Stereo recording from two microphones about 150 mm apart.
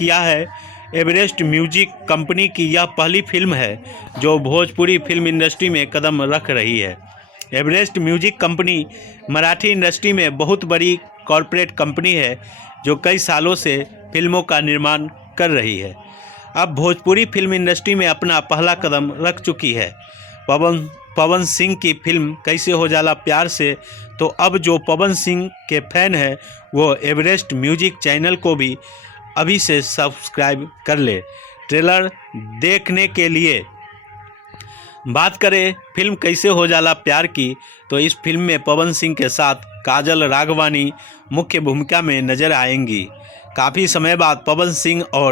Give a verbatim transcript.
किया है। Everest music company की यह पहली फिल्म है जो भोजपुरी फिल्म इंडस्ट्री में कदम रख रही है। Everest music company Marathi industry में बहुत बड़ी कॉरपोरेट कंपनी है जो कई सालों से फिल्मों का निर्माण कर रही है। अब भोजपुरी फिल्म इंडस्ट्री में अपना पहला कदम रख चुकी है। पवन पवन सिंह की फिल्म कैसे हो जाला प्यार से, तो अब जो पवन सिंह के फैन है वो एवरेस्ट म्यूजिक चैनल को भी अभी से सब्सक्राइब कर ले। ट्रेलर देखने के लिए बात करें फिल्म कैसे हो जाला प्यार की, तो इस फिल्म में पवन सिंह के साथ काजल राघवानी मुख्य भूमिका में नजर आएंगी। काफ़ी समय बाद पवन सिंह और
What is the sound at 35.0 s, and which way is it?
A man's voice, 15° left (ahead or behind).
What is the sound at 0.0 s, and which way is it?
A man's voice, 20° left (ahead or behind).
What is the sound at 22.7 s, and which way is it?
A man's voice, 15° left (ahead or behind).